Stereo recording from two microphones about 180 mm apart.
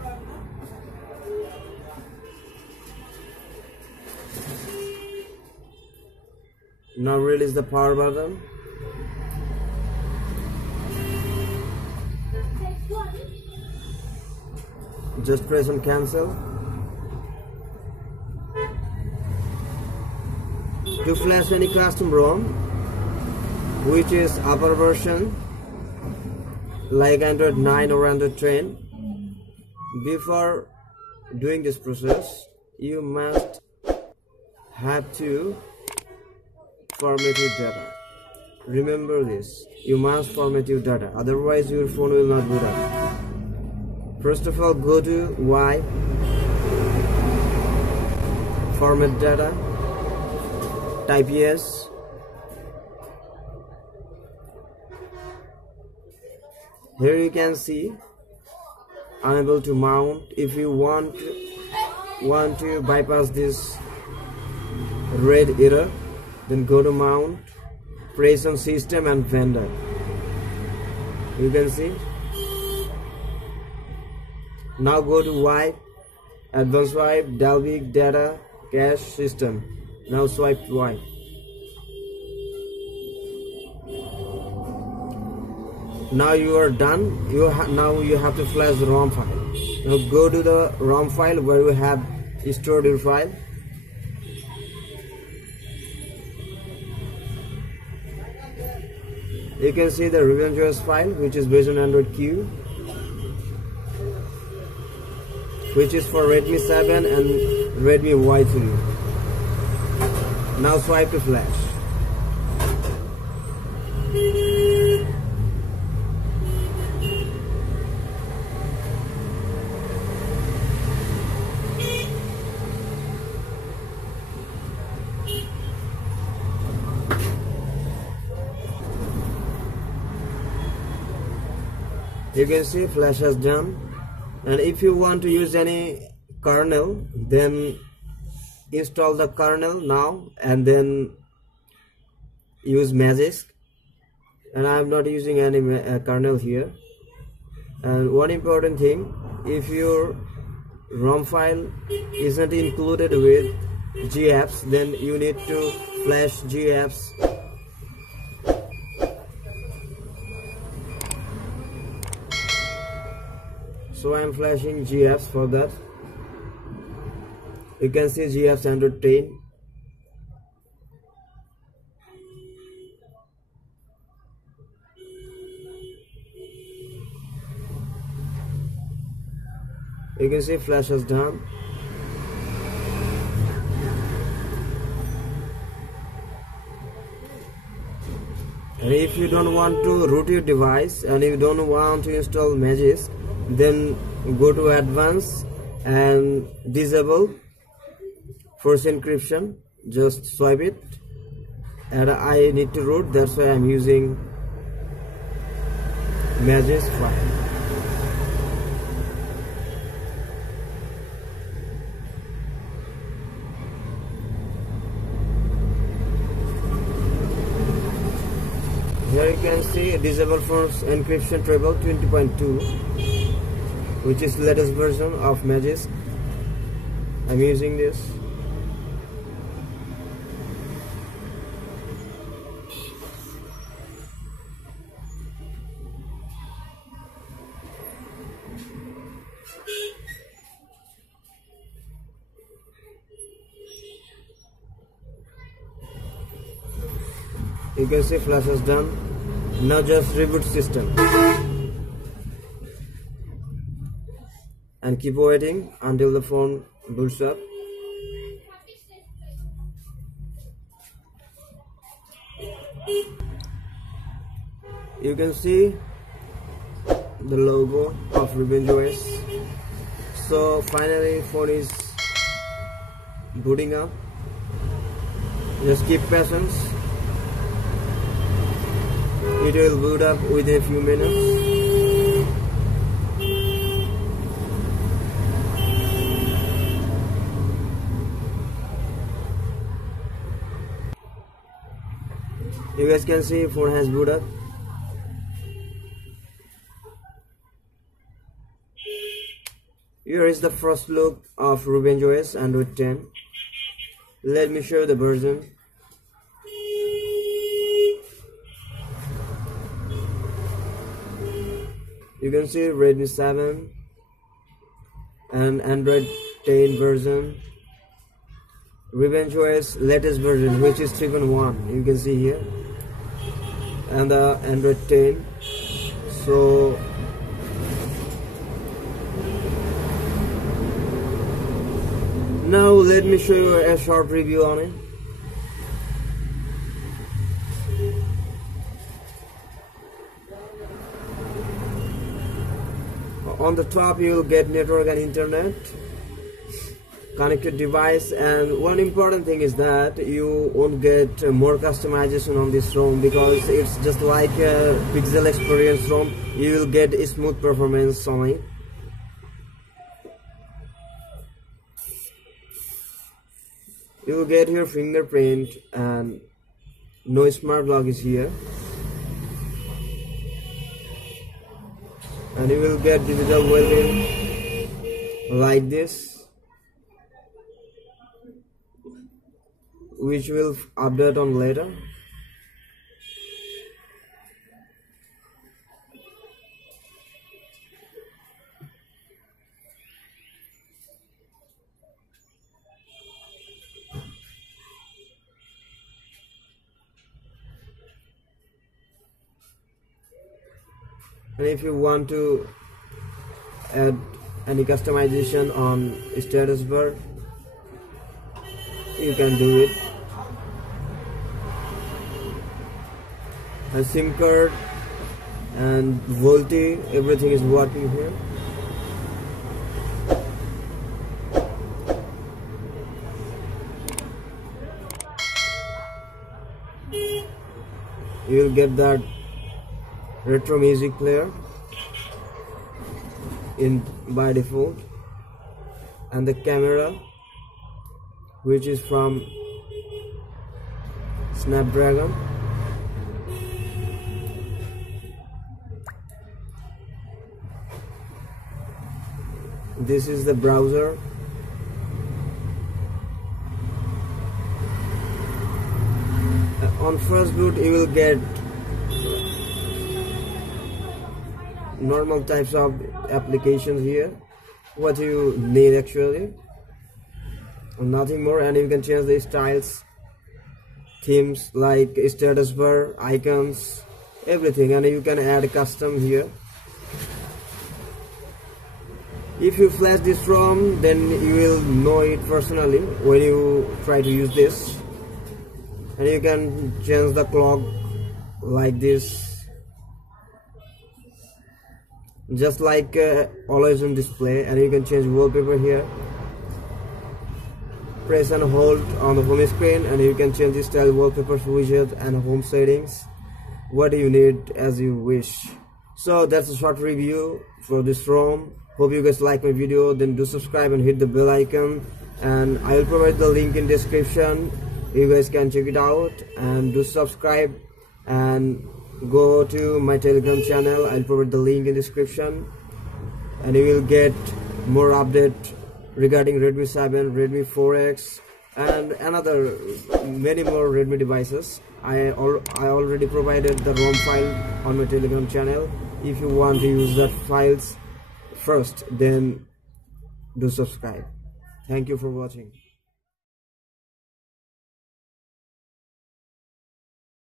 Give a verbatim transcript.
Now release the power button. Just press on cancel. To flash any custom ROM, which is upper version like Android nine or Android ten, before doing this process, you must have to format your data. Remember this, you must format your data, otherwise your phone will not boot up. First of all, go to Y, format data, type yes, here you can see unable to mount. If you want want to bypass this red error, then go to mount, press on system and vendor. You can see. Now go to wipe, advanced wipe, Dalvik data cache system. Now swipe right. Now you are done. You ha now you have to flash the ROM file. Now go to the ROM file where you have stored your file. You can see the RevengeOS file, which is based on Android Q, which is for Redmi seven and Redmi Y three. Now swipe to flash. You can see flash has done. And if you want to use any kernel, then install the kernel now and then use Magisk. And I am not using any uh, kernel here. And one important thing, if your ROM file isn't included with G apps, then you need to flash G apps. So I am flashing G apps for that. You can see G apps Android ten. You can see flash has done. And if you don't want to root your device and you don't want to install Magisk, then go to advanced and disable force encryption. Just swipe it, and I need to root, that's why I'm using Magisk file. Here you can see disable force encryption treble twenty point two, which is latest version of Magisk. I'm using this. You can see flash is done. Now just reboot system and keep waiting until the phone boots up. You can see the logo of RevengeOS. So finally phone is booting up. Just keep patience. It will boot up within a few minutes. You guys can see phone has boot up. Here is the first look of Revenge O S Android ten. Let me show you the version. You can see Redmi seven and Android ten version. Revenge O S latest version, which is three point one. You can see here, and the Android ten. So now let me show you a short review on it. On the top you'll get network and internet, connected device, and one important thing is that you won't get more customization on this ROM because it's just like a Pixel Experience ROM. You will get a smooth performance on it. You will get here fingerprint and no smart lock is here, and you will get digital well-being like this, which will update on later. And if you want to add any customization on status bar, you can do it. A SIM card and VoLTE, everything is working here. You will get that retro music player in by default, and the camera, which is from Snapdragon. This is the browser. On first boot you will get normal types of applications here, what you need actually, nothing more, and you can change the styles, themes like status bar, icons, everything, and you can add custom here. If you flash this ROM, then you will know it personally when you try to use this, and you can change the clock like this, just like uh, always on display, and you can change wallpaper here. Press and hold on the home screen and you can change the style, wallpapers, widget, and home settings, what you need as you wish. So that's a short review for this ROM. Hope you guys like my video. Then do subscribe and hit the bell icon, and I will provide the link in description. You guys can check it out, and do subscribe and go to my Telegram channel. I'll provide the link in description, and you will get more update regarding Redmi seven, Redmi four X, and another many more Redmi devices. I al I already provided the ROM file on my Telegram channel. If you want to use that files first, then do subscribe. Thank you for watching.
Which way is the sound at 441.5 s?
50° right (ahead or behind).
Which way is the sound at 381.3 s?
50° right (ahead or behind).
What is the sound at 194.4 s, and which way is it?
Speech, 50° right (ahead or behind).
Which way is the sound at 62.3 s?
55° right (ahead or behind).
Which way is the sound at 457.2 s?
55° right (ahead or behind).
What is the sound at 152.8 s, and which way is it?
A man's voice, 50° right (ahead or behind).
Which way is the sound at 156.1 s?
55° right (ahead or behind).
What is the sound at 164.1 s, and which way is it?
A man's voice, 50° right (ahead or behind).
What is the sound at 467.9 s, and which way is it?
Speech, 50° right (ahead or behind).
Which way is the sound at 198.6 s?
55° right (ahead or behind).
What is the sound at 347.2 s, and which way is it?
Speech, 50° right (ahead or behind).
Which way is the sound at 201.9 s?
50° right (ahead or behind).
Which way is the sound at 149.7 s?
50° right (ahead or behind).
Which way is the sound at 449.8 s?
55° right (ahead or behind).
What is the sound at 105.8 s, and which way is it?
Speech, 50° right (ahead or behind).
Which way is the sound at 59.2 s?
55° right (ahead or behind).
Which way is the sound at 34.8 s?
55° right (ahead or behind).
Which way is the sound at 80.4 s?
50° right (ahead or behind).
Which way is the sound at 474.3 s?
50° right (ahead or behind).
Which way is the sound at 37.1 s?
Centre (ahead or behind).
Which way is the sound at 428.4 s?
55° right (ahead or behind).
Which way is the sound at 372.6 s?
55° right (ahead or behind).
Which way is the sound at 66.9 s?
55° right (ahead or behind).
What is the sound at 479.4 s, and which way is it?
A man's voice, 55° right (ahead or behind).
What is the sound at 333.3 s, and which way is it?
Speech, 55° right (ahead or behind).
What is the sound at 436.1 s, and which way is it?
Speech, 55° right (ahead or behind).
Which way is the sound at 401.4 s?
50° right (ahead or behind).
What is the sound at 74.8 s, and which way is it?
Speech, 55° right (ahead or behind).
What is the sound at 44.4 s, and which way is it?
Speech, 55° right (ahead or behind).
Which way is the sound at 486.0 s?
55° right (ahead or behind).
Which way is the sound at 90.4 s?
50° right (ahead or behind).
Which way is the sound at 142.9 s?
55° right (ahead or behind).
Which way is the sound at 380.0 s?
50° right (ahead or behind).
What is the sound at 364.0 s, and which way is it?
Music, 50° right (ahead or behind).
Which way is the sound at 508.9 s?
50° right (ahead or behind).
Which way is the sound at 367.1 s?
55° right (ahead or behind).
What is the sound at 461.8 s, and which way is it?
Speech, 55° right (ahead or behind).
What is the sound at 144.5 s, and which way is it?
A man's voice, 50° right (ahead or behind).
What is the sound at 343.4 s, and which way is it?
Speech, 50° right (ahead or behind).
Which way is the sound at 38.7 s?
45° right (ahead or behind).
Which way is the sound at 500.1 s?
55° right (ahead or behind).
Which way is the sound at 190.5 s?
55° right (ahead or behind).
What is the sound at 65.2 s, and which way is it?
Speech, 55° right (ahead or behind).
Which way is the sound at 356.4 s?
55° right (ahead or behind).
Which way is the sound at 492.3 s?
55° right (ahead or behind).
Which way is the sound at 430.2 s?
50° right (ahead or behind).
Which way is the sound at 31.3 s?
50° right (ahead or behind).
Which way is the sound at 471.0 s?
55° right (ahead or behind).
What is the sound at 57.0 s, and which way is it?
Speech, 55° right (ahead or behind).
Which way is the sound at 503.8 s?
50° right (ahead or behind).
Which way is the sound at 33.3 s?
Centre (ahead or behind).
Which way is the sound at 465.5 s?
55° right (ahead or behind).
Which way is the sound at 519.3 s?
55° right (ahead or behind).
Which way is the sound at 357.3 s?
55° right (ahead or behind).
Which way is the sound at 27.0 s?
55° right (ahead or behind).